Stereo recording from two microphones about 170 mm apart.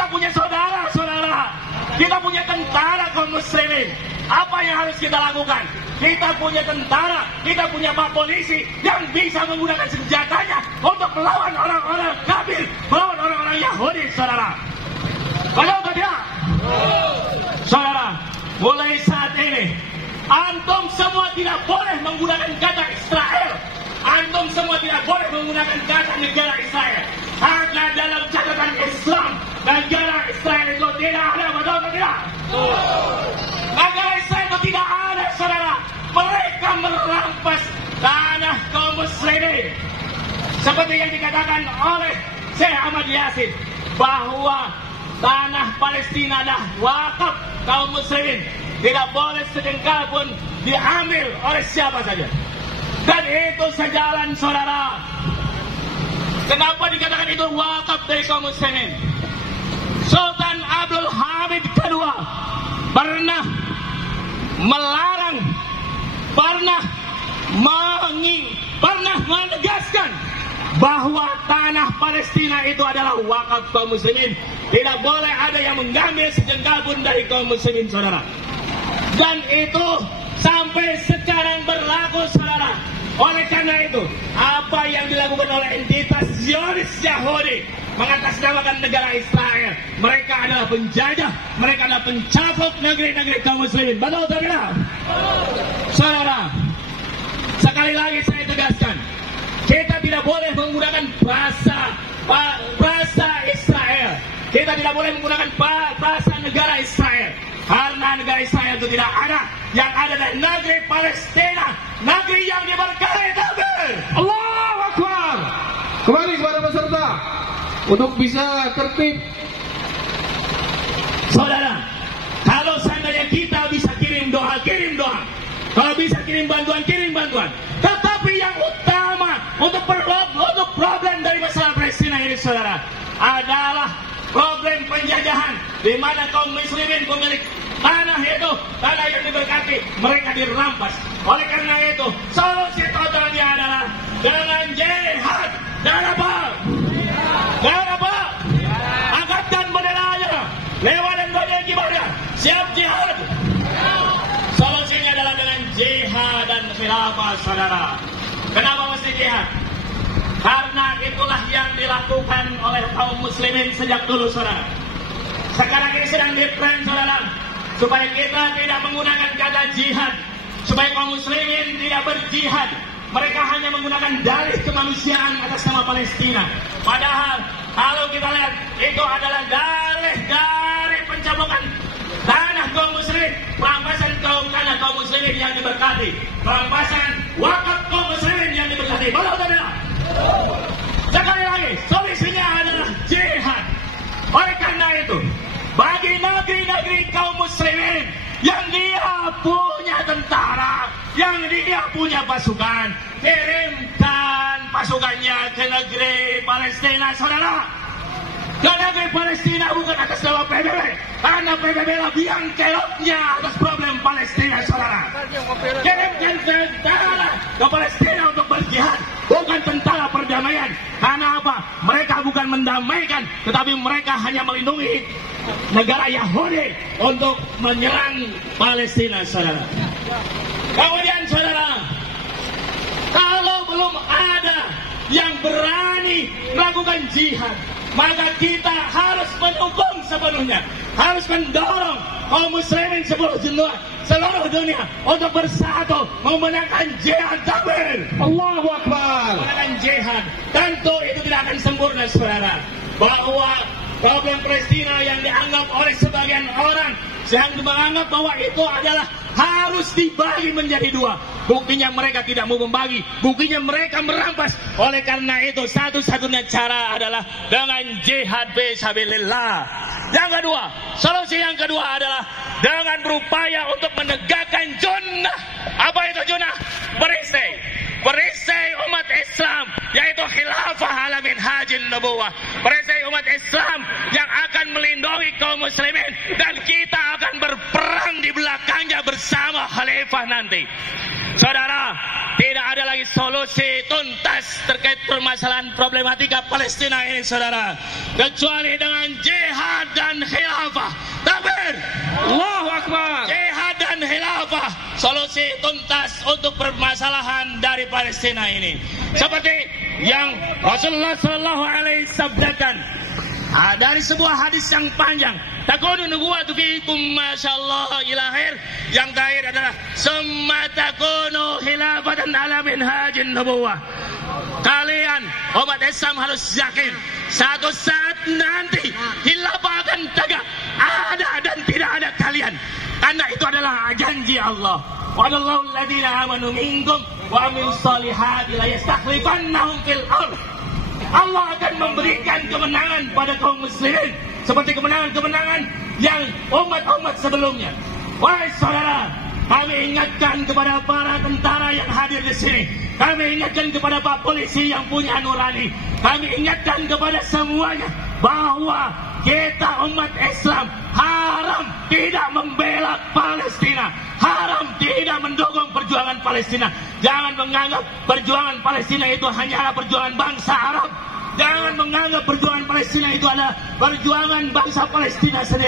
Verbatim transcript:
Kita punya saudara-saudara, kita punya tentara kaum muslimin. Apa yang harus kita lakukan? Kita punya tentara, kita punya pak polisi yang bisa menggunakan senjatanya untuk melawan orang-orang kafir, melawan orang-orang Yahudi, saudara. Betul atau tidak? Saudara, mulai saat ini, antum semua tidak boleh menggunakan kata Israel. Antum semua tidak boleh menggunakan kata negara Israel. Karena dalam catatan Islam, negara Israel itu tidak ada, betul atau tidak? Negara Israel itu tidak ada, saudara. Mereka merampas tanah kaum muslimin. Seperti yang dikatakan oleh Syekh Ahmad Yasin, bahwa tanah Palestina adalah wakaf kaum muslimin. Tidak boleh sejengkal pun diambil oleh siapa saja. Dan itu sejalan, saudara. Kenapa dikatakan itu wakaf dari kaum muslimin? Sultan Abdul Hamid kedua pernah melarang, pernah menging, pernah menegaskan bahwa tanah Palestina itu adalah wakaf kaum muslimin. Tidak boleh ada yang mengambil sejengkal pun dari kaum muslimin, saudara. Dan itu sampai sekarang berlaku, saudara. Oleh karena itu, apa yang dilakukan oleh entitas Zionis Yahudi mengatasnamakan negara Israel, mereka adalah penjajah, mereka adalah pencapuk negeri-negeri kaum muslimin. Betul atau tidak? Saudara, sekali lagi saya tegaskan, kita tidak boleh menggunakan bahasa bahasa Israel. Kita tidak boleh menggunakan bahasa negara Israel, karena negara Israel itu tidak ada. Yang ada adalah negeri Palestina, negeri yang diberkahi takbir. Allahu Akbar. Kembali kepada peserta untuk bisa tertib. Saudara, kalau seandainya kita bisa kirim doa, kirim doa. Kalau bisa kirim bantuan, kirim bantuan. Tetapi yang utama untuk untuk problem dari masalah Palestina ini, saudara, adalah problem penjajahan, di mana kaum muslimin pemilik tanah itu, tanah yang diberkati, mereka dirampas. Oleh karena itu, solusi totalnya adalah dengan jihad. Dan apa? Dan apa? Angkatkan benderanya, lewat dan bagian gimana? Siap jihad. Solusinya adalah dengan jihad dan khilafah, saudara. Kenapa mesti jihad? Karena itulah yang dilakukan oleh kaum muslimin sejak dulu, saudara. Sekarang ini sedang ditren, saudara, supaya kita tidak menggunakan kata jihad, supaya kaum muslimin tidak berjihad. Mereka hanya menggunakan dalih kemanusiaan atas nama Palestina. Padahal kalau kita lihat, itu adalah dalih dari pencabulan tanah kaum muslimin, perampasan kaum tanah kaum muslimin yang diberkati, perampasan wakaf kaum muslimin yang diberkati. Betul tidak? Sekali lagi, solusinya adalah jihad. Oleh karena itu, bagi negeri-negeri kaum muslimin yang dia punya tentara, yang dia punya pasukan, kirimkan pasukannya ke negeri Palestina, saudara. Ke negeri Palestina bukan atas nama P B B, karena P B B lah biang keroknya atas problem Palestina, saudara. Kirimkan tentara ke Palestina untuk berjihad, bukan tentara perdamaian. Karena apa? Mereka bukan mendamaikan, tetapi mereka hanya melindungi negara Yahudi untuk menyerang Palestina, saudara. Kemudian, saudara, kalau belum ada yang berani melakukan jihad, maka kita harus mendukung sepenuhnya, harus mendorong kaum muslimin seluruh dunia, seluruh dunia untuk bersatu memenangkan jihad takbir. Allahu Akbar. Memenangkan jihad. Tentu itu tidak akan sempurna, saudara. Bahwa problem Palestina yang dianggap oleh sebagian orang, yang menganggap bahwa itu adalah harus dibagi menjadi dua. Buktinya mereka tidak mau membagi, buktinya mereka merampas. Oleh karena itu, satu-satunya cara adalah dengan jihad fisabilillah. Yang kedua, solusi yang kedua adalah dengan berupaya untuk menegakkan junnah. Apa itu junnah? Perisai, perisai umat Islam, yaitu khilafah ala minhajin nubuwah. Perisai umat Islam yang akan melindungi kaum muslimin, dan kita akan berperang di belakangnya bersama khalifah nanti. Saudara, tidak ada lagi solusi tuntas terkait permasalahan problematika Palestina ini, saudara, kecuali dengan jihad dan khilafah. Takbir! Allahu Akbar! Jihad dan khilafah, solusi tuntas untuk permasalahan dari Palestina ini. Seperti yang Rasulullah Shallallahu Alaihi Wasallam sabdakan dari sebuah hadis yang panjang, takunu nubuwatu fiikum masyaallah ila akhir. Yang terakhir adalah summa takunu khilafatan ala minhajin nubuwah. Kalian umat Islam harus yakin satu saat nanti khilafah akan tegak, ada dan tidak ada kalian, karena itu adalah janji Allah. Wa'adallahu alladhina amanu minkum wa amilus solihati la yastakhlifannahum fil ardh. Allah akan memberikan kemenangan pada kaum muslimin seperti kemenangan-kemenangan yang umat-umat sebelumnya. Wahai saudara, kami ingatkan kepada para tentara yang hadir di sini, kami ingatkan kepada Pak Polisi yang punya nurani, kami ingatkan kepada semuanya bahwa kita umat Islam haram tidak membela Palestina, haram tidak mendukung perjuangan Palestina. Jangan menganggap perjuangan Palestina itu hanyalah perjuangan bangsa Arab. Jangan menganggap perjuangan Palestina itu adalah perjuangan bangsa Palestina sendiri.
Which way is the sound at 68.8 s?
35° right (ahead or behind).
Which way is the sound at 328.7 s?
Centre (ahead or behind).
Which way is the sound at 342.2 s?
15° right (ahead or behind).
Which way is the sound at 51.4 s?
10° right (ahead or behind).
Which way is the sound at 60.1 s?
Centre (ahead or behind).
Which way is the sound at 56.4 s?
10° right (ahead or behind).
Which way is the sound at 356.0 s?
10° right (ahead or behind).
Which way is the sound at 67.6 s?
20° right (ahead or behind).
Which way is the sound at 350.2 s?
25° right (ahead or behind).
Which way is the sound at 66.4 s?
30° right (ahead or behind).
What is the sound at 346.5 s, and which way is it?
A man's voice, 20° right (ahead or behind).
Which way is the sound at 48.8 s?
Centre (ahead or behind).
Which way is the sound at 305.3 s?
Centre (ahead or behind).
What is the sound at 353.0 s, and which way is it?
A man's voice, 10° right (ahead or behind).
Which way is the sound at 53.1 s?
10° right (ahead or behind).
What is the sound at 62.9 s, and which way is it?
A man's voice, 5° left (ahead or behind).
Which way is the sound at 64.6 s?
Centre (ahead or behind).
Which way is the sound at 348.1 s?
15° right (ahead or behind).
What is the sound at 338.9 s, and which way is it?
A man's voice, 20° right (ahead or behind).